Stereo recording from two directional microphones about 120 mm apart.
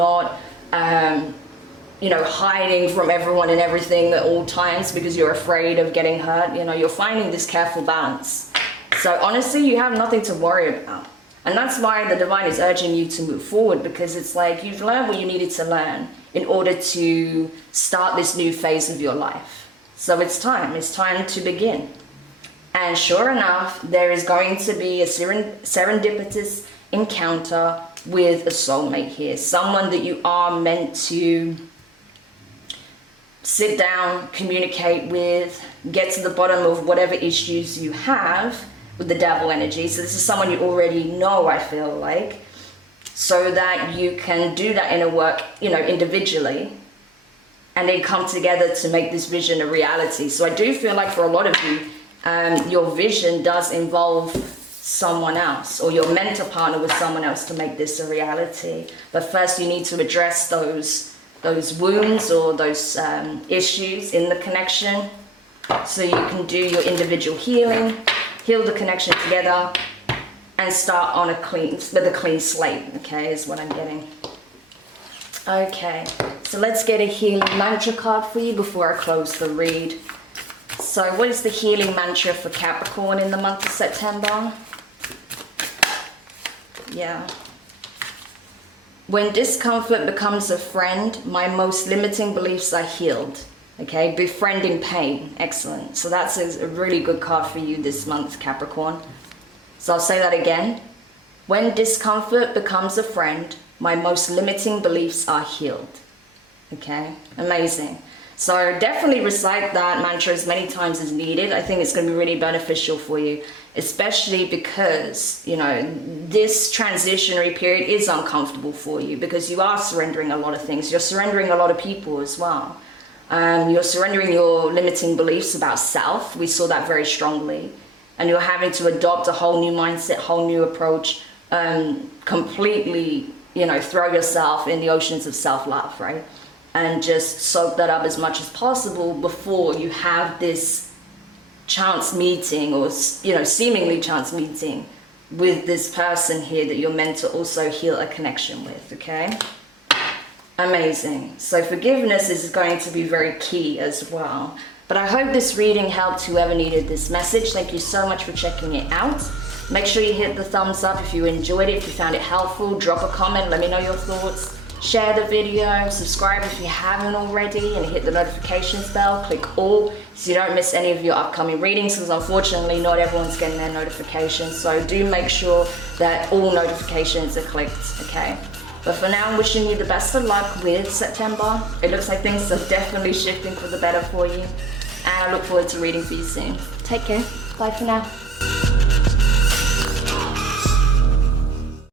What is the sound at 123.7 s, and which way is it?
Speech, 40° right (ahead or behind).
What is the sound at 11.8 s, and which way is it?
Speech, 45° right (ahead or behind).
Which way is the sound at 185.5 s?
45° right (ahead or behind).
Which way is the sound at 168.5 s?
35° right (ahead or behind).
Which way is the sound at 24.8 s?
40° right (ahead or behind).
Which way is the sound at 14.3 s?
40° right (ahead or behind).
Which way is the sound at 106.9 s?
35° right (ahead or behind).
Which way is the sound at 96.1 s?
35° right (ahead or behind).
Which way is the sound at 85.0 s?
10° right (ahead or behind).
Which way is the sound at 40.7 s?
35° right (ahead or behind).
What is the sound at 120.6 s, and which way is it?
Speech, 40° right (ahead or behind).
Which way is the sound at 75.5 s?
45° right (ahead or behind).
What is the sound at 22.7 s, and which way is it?
Speech, 40° right (ahead or behind).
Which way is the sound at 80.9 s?
40° right (ahead or behind).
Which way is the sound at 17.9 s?
45° right (ahead or behind).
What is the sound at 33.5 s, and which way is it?
A woman's voice, 40° right (ahead or behind).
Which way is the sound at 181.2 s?
50° right (ahead or behind).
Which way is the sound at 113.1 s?
50° right (ahead or behind).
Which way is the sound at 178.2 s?
30° right (ahead or behind).